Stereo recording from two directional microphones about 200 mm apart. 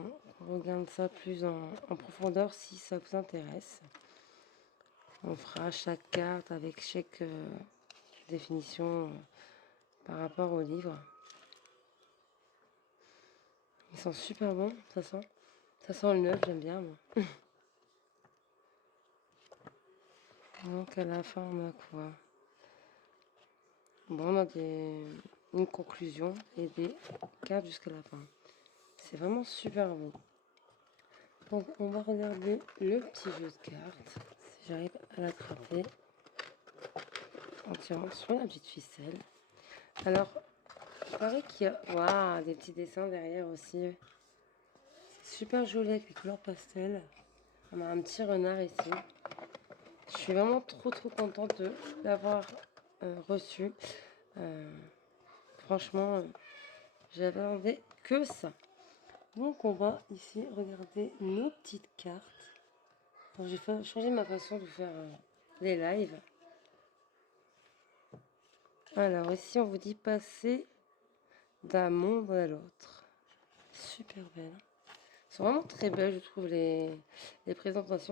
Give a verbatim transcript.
On regarde ça plus en, en profondeur si ça vous intéresse. On fera chaque carte avec chaque euh, définition euh, par rapport au livre. Ils sont super bons, ça sent. Ça sent le neuf, j'aime bien moi. Donc à la fin on a quoi? Bon, on a des, une conclusion et des cartes jusqu'à la fin. C'est vraiment super beau. Donc on va regarder le petit jeu de cartes. Si j'arrive à l'attraper en tirant sur la petite ficelle. Alors, il paraît qu'il y a waouh, des petits dessins derrière aussi. C'est super joli avec les couleurs pastel. On a un petit renard ici. Je suis vraiment trop trop contente de l'avoir euh, reçu. Euh, franchement, euh, j'attendais que ça. Donc on va ici regarder nos petites cartes. J'ai changé ma façon de faire euh, les lives. Alors ici on vous dit passer d'un monde à l'autre. Super belle. Elles sont vraiment très belles, je trouve, les, les présentations.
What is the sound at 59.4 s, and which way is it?
Speech, 40° left (ahead or behind).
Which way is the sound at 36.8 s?
Centre (ahead or behind).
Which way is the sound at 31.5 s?
50° left (ahead or behind).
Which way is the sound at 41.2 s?
55° left (ahead or behind).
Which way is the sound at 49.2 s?
20° left (ahead or behind).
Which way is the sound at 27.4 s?
50° left (ahead or behind).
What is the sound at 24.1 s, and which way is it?
Speech, 50° left (ahead or behind).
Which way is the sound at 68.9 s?
50° left (ahead or behind).